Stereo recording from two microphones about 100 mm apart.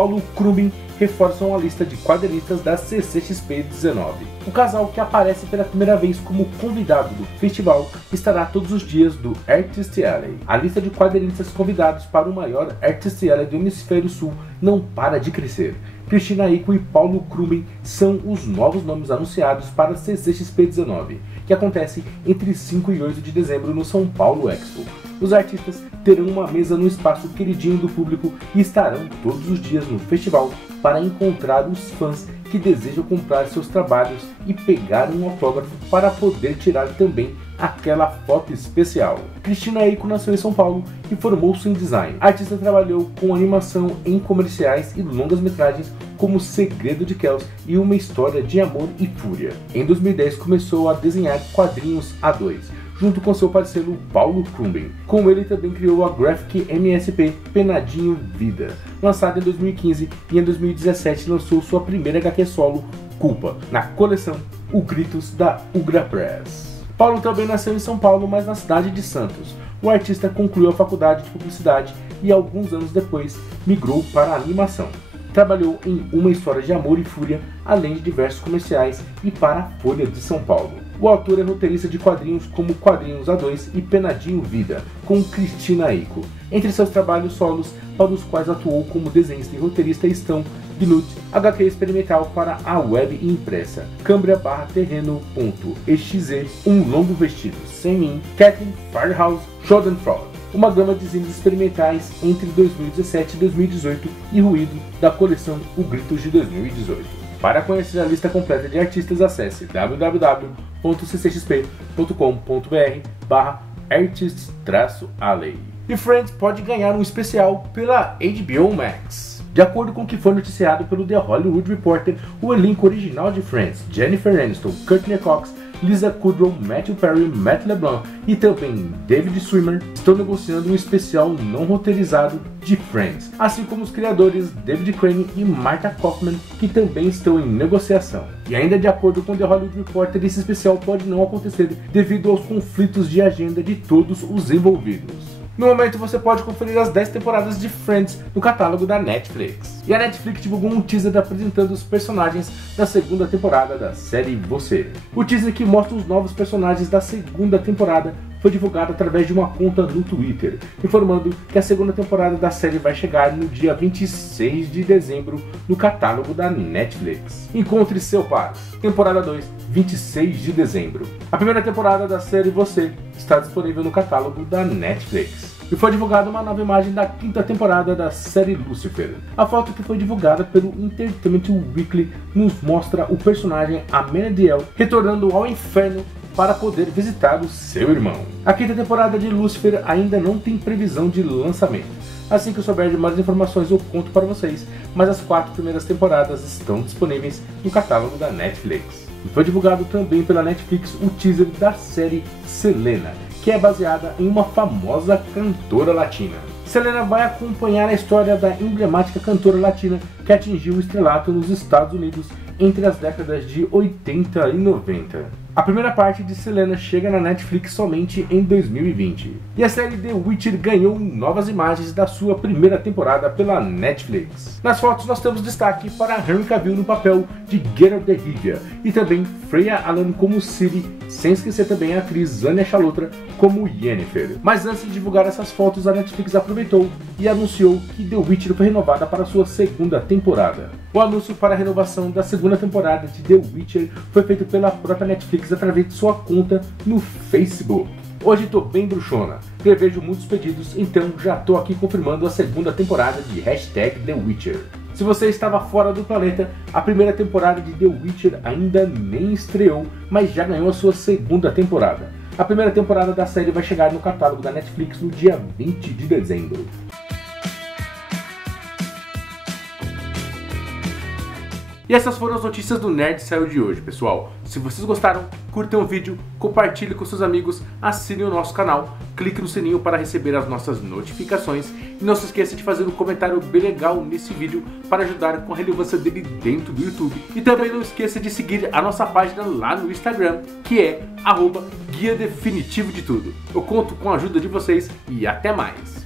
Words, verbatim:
Paulo Krummen reforçam a lista de quadrinistas da C C X P dezenove. O casal, que aparece pela primeira vez como convidado do festival, estará todos os dias do Artist Alley. A lista de quadrinistas convidados para o maior Artist Alley do Hemisfério Sul não para de crescer. Cristina Icco e Paulo Krummen são os novos nomes anunciados para a C C X P dezenove, que acontece entre cinco e oito de dezembro no São Paulo Expo. Os artistas terão uma mesa no espaço queridinho do público e estarão todos os dias no festival para encontrar os fãs que desejam comprar seus trabalhos e pegar um autógrafo para poder tirar também aquela foto especial. Cristina Icco nasceu em São Paulo e formou-se em design. A artista trabalhou com animação em comerciais e longas metragens como Segredo de Kells e Uma História de Amor e Fúria. Em dois mil e dez começou a desenhar quadrinhos A dois, junto com seu parceiro Paulo Krummen. Com ele também criou a Graphic M S P Penadinho Vida, lançada em dois mil e quinze, e em dois mil e dezessete lançou sua primeira H Q solo, Culpa, na coleção O Gritos da Ugra Press. Paulo também nasceu em São Paulo, mas na cidade de Santos. O artista concluiu a faculdade de publicidade e alguns anos depois migrou para a animação. Trabalhou em Uma História de Amor e Fúria, além de diversos comerciais e para a Folha de São Paulo. O autor é roteirista de quadrinhos como Quadrinhos A dois e Penadinho Vida, com Cristina Icco. Entre seus trabalhos solos, para os quais atuou como desenhista e roteirista, estão Gnut, H Q experimental para a web impressa, Cambria barra terreno.exe, Um Longo Vestido Sem Mim, Kathleen Firehouse, Schadenfreude. Uma gama de zines experimentais entre dois mil e dezessete e dois mil e dezoito e Ruído, da coleção O Gritos de dois mil e dezoito. Para conhecer a lista completa de artistas, acesse w w w ponto c c x p ponto com ponto b r barra artists alley. E Friends pode ganhar um especial pela H B O Max. De acordo com o que foi noticiado pelo The Hollywood Reporter, o elenco original de Friends, Jennifer Aniston, Courtney Cox, Lisa Kudrow, Matthew Perry, Matt LeBlanc e também David Schwimmer estão negociando um especial não roteirizado de Friends, assim como os criadores David Crane e Marta Kauffman, que também estão em negociação. E ainda de acordo com The Hollywood Reporter, esse especial pode não acontecer devido aos conflitos de agenda de todos os envolvidos. No momento você pode conferir as dez temporadas de Friends no catálogo da Netflix. E a Netflix divulgou um teaser apresentando os personagens da segunda temporada da série Você. O teaser, que mostra os novos personagens da segunda temporada, foi divulgado através de uma conta no Twitter, informando que a segunda temporada da série vai chegar no dia vinte e seis de dezembro no catálogo da Netflix. Encontre seu par. Temporada dois, vinte e seis de dezembro. A primeira temporada da série Você está disponível no catálogo da Netflix. E foi divulgada uma nova imagem da quinta temporada da série Lucifer. A foto, que foi divulgada pelo Entertainment Weekly, nos mostra o personagem Amenadiel retornando ao inferno para poder visitar o seu irmão. A quinta temporada de Lucifer ainda não tem previsão de lançamento. Assim que eu souber de mais informações eu conto para vocês, mas as quatro primeiras temporadas estão disponíveis no catálogo da Netflix. E foi divulgado também pela Netflix o teaser da série Selena, que é baseada em uma famosa cantora latina. Selena vai acompanhar a história da emblemática cantora latina que atingiu o estrelato nos Estados Unidos entre as décadas de oitenta e noventa. A primeira parte de Selena chega na Netflix somente em dois mil e vinte. E a série The Witcher ganhou novas imagens da sua primeira temporada pela Netflix. Nas fotos nós temos destaque para Henry Cavill no papel de Geralt de Rivia e também Freya Allan como Ciri, sem esquecer também a atriz Anya Chalotra como Yennefer. Mas antes de divulgar essas fotos, a Netflix aproveitou e anunciou que The Witcher foi renovada para sua segunda temporada. O anúncio para a renovação da segunda temporada de The Witcher foi feito pela própria Netflix através de sua conta no Facebook. Hoje tô bem bruxona, prevejo muitos pedidos, então já tô aqui confirmando a segunda temporada de hashtag The Witcher. Se você estava fora do planeta, a primeira temporada de The Witcher ainda nem estreou, mas já ganhou a sua segunda temporada. A primeira temporada da série vai chegar no catálogo da Netflix no dia vinte de dezembro. E essas foram as notícias do Nerd Cell de hoje, pessoal. Se vocês gostaram, curtam o vídeo, compartilhem com seus amigos, assinem o nosso canal, clique no sininho para receber as nossas notificações e não se esqueça de fazer um comentário bem legal nesse vídeo para ajudar com a relevância dele dentro do YouTube. E também não esqueça de seguir a nossa página lá no Instagram, que é arroba Guia Definitivo de Tudo. Eu conto com a ajuda de vocês e até mais!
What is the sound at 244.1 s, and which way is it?
Speech, centre (ahead or behind).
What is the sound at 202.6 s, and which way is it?
Speech, 5° right (ahead or behind).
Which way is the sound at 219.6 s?
5° right (ahead or behind).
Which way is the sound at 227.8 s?
5° right (ahead or behind).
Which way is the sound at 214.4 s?
Centre (ahead or behind).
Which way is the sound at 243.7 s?
15° right (ahead or behind).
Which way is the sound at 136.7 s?
Centre (ahead or behind).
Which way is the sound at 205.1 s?
Centre (ahead or behind).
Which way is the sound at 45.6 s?
Centre (ahead or behind).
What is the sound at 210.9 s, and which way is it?
Speech, 15° right (ahead or behind).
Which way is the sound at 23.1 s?
Centre (ahead or behind).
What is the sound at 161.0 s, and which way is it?
Speech, 10° right (ahead or behind).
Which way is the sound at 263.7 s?
Centre (ahead or behind).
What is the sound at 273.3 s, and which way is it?
Speech, centre (ahead or behind).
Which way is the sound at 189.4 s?
5° right (ahead or behind).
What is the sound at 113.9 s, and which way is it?
Speech, centre (ahead or behind).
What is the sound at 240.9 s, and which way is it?
Speech, centre (ahead or behind).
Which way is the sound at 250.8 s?
Centre (ahead or behind).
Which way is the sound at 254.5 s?
20° right (ahead or behind).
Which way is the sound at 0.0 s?
Centre (ahead or behind).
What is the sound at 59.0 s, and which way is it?
Speech, centre (ahead or behind).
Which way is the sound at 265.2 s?
20° right (ahead or behind).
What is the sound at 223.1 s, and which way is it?
Speech, centre (ahead or behind).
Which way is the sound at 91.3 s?
Centre (ahead or behind).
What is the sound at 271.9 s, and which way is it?
Speech, centre (ahead or behind).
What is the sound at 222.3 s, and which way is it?
Speech, 15° right (ahead or behind).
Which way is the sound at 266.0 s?
5° right (ahead or behind).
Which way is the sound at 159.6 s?
15° right (ahead or behind).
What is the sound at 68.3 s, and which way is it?
Speech, centre (ahead or behind).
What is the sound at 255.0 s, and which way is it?
Speech, centre (ahead or behind).